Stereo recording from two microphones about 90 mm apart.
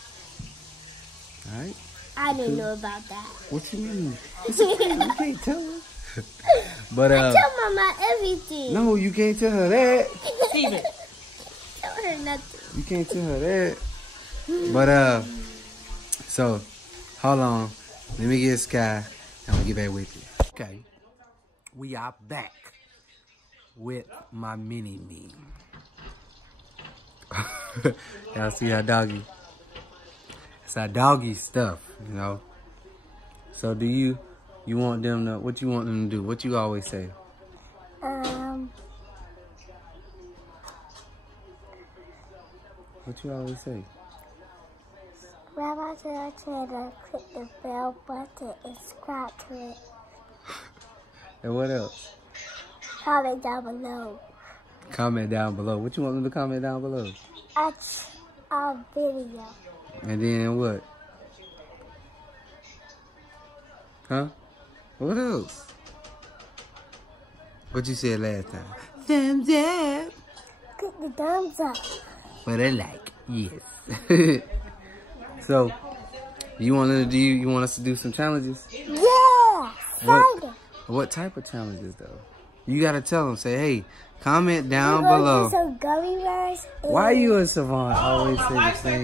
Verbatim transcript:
All right. I didn't know about that. What you mean? It's okay. You can't tell her. But uh, I tell Mama everything. No, you can't tell her that. Steven. Tell her nothing. You can't tell her that. But uh, so hold on. Let me get Sky. I'm gonna get back with you. Okay, we are back with my mini me. Y'all see our doggy? It's our doggy stuff, you know. So do you you want them to what you want them to do? What you always say? Um What you always say? Subscribe to our channel, click the bell button and subscribe to it. And what else? Comment down below. Comment down below. What you want them to comment down below? A, a video. And then what? Huh? What else? What you said last time? Thumbs up. Click the thumbs up. For a like, yes. So, you want to do? You want us to do some challenges? Yeah. What, what type of challenges though? You gotta tell them. Say, hey, comment down below. Some gummy bears. Why you and Savon always say the same?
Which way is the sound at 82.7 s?
20° right (ahead or behind).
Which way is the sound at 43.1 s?
20° right (ahead or behind).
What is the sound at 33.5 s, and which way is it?
Speech, 20° right (ahead or behind).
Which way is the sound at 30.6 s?
25° right (ahead or behind).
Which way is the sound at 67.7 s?
5° right (ahead or behind).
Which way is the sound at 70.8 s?
25° right (ahead or behind).